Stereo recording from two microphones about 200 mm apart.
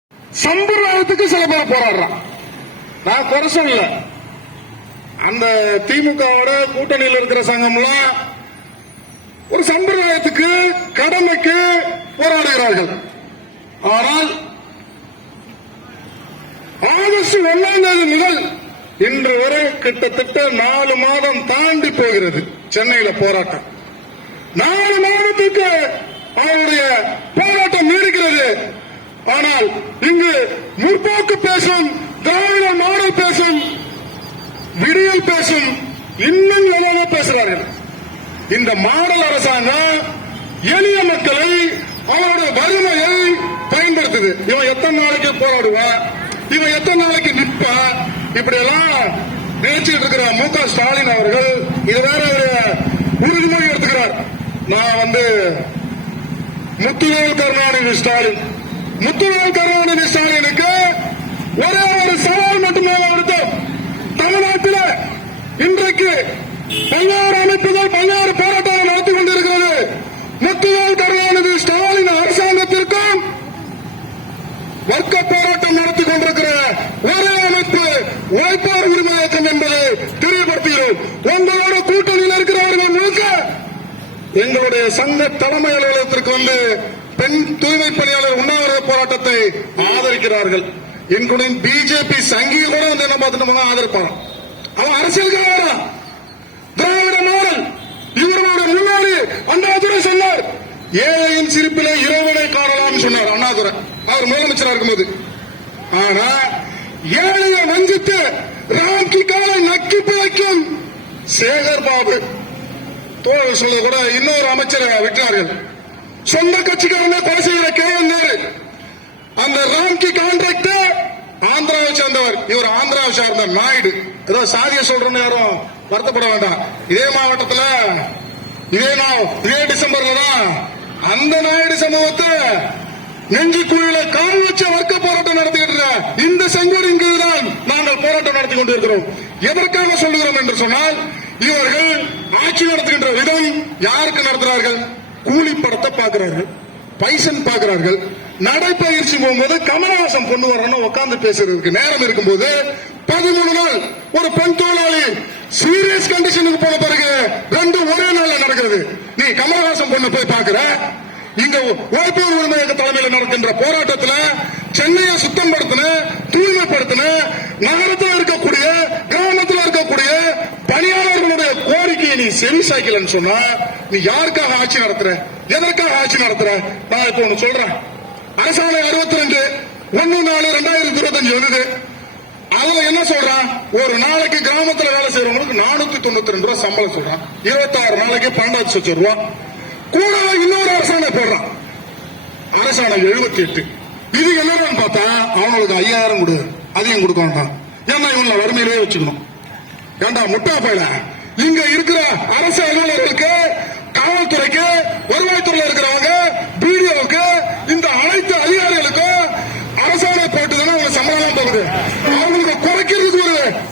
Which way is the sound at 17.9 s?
65° left (ahead or behind).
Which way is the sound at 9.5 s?
70° left (ahead or behind).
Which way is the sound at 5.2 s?
75° left (ahead or behind).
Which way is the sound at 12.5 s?
45° left (ahead or behind).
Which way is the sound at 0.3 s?
50° left (ahead or behind).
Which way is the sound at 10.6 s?
65° left (ahead or behind).